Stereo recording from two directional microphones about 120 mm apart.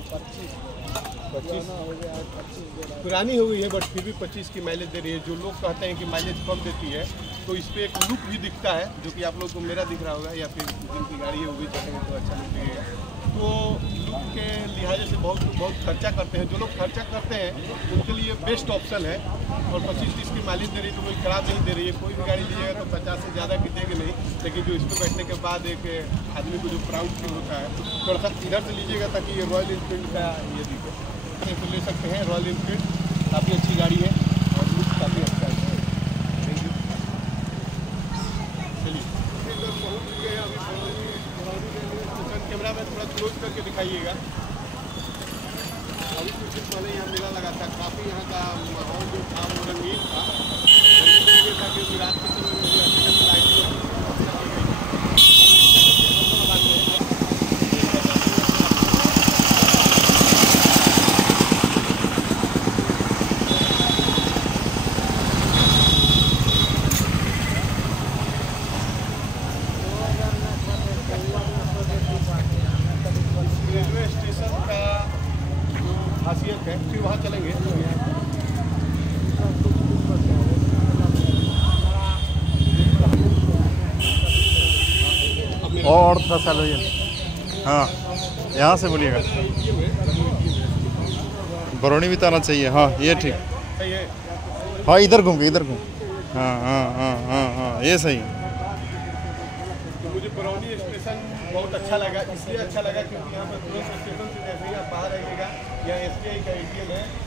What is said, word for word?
पच्चीस हो गया, पच्चीस पुरानी हो गई है, बट फिर भी पच्चीस की माइलेज दे रही है। जो लोग कहते हैं कि माइलेज कम देती है, तो इस पर एक लुक भी दिखता है, जो कि आप लोग को मेरा दिख रहा होगा, या फिर जिनकी गाड़ी होगी चलेंगे तो अच्छा लुक दिखेगा। तो लुक के लिहाजे से बहुत बहुत खर्चा करते हैं। जो लोग खर्चा करते हैं उनके लिए बेस्ट ऑप्शन है। और पच्चीस तीस की माइलेज दे रही है तो कोई ख़राब नहीं दे रही है। कोई भी गाड़ी लीजिएगा तो पचास से ज़्यादा की देगी नहीं, लेकिन जो इस पर बैठने के बाद एक आदमी को जो प्राउड फील होता है, थोड़ा सा इधर से लीजिएगा ताकि ये रॉयल इनफील्ड का ये दिखे, तो ले सकते हैं। रॉयल इनफील्ड काफ़ी अच्छी गाड़ी है और लुक काफ़ी अच्छा है। Thank you. चलिए पहुँच गए अभी कैमरा में थोड़ा क्लोज करके दिखाइएगा। अभी कुछ दिन पहले यहाँ मेला लगा था, काफ़ी यहाँ का माहौल जो था वो रंगीन था, था क्योंकि रात के समय में भी अच्छी अच्छी लाइटिंग खासियत है। फिर वहाँ चलेंगे तो यहाँ और थोड़ा सा लीजिए। हाँ यहाँ से बोलिएगा, बरौनी भी ताना चाहिए। हाँ ये ठीक, हाँ इधर घूम के इधर घूम। हाँ हाँ हाँ हाँ हाँ ये सही। तो मुझे बरौनी स्टेशन बहुत अच्छा लगा, इसलिए अच्छा लगा क्योंकि यहाँ पर तुरंत स्टेशन से जैसे ही आप बाहर आइएगा, यहाँ एस बी आई का ए टी एम है।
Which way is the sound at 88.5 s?
5° left (ahead or behind).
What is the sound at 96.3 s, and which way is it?
Speech, 15° left (ahead or behind).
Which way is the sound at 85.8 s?
20° left (ahead or behind).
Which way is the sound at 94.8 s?
20° left (ahead or behind).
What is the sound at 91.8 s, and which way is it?
Speech, 5° left (ahead or behind).